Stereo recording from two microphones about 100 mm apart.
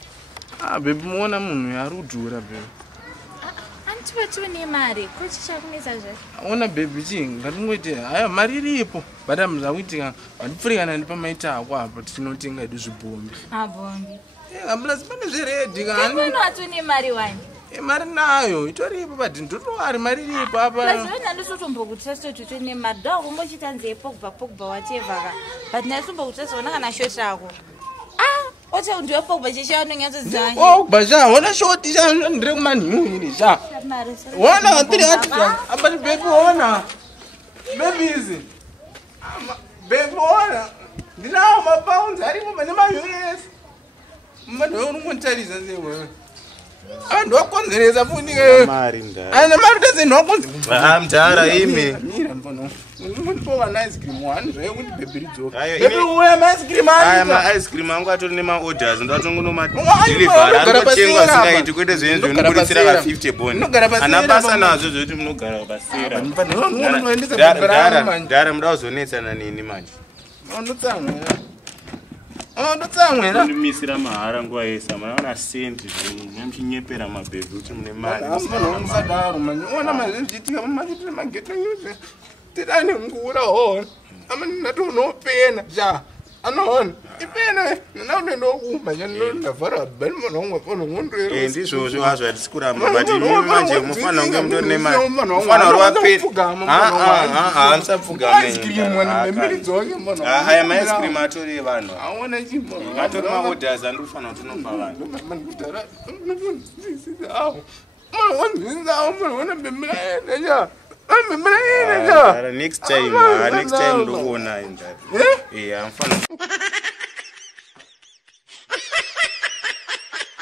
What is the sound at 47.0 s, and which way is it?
A man's voice, centre (ahead or behind).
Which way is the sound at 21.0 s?
10° left (ahead or behind).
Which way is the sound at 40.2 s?
25° left (ahead or behind).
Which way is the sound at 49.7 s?
10° right (ahead or behind).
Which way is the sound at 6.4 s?
5° left (ahead or behind).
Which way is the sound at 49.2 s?
5° left (ahead or behind).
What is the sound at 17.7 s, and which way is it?
Speech, 5° right (ahead or behind).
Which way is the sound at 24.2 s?
5° left (ahead or behind).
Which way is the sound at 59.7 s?
5° left (ahead or behind).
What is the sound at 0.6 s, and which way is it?
Speech, 15° left (ahead or behind).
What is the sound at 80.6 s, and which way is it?
A woman's voice, 5° left (ahead or behind).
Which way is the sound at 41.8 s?
5° left (ahead or behind).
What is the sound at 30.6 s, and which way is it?
A man's voice, 15° left (ahead or behind).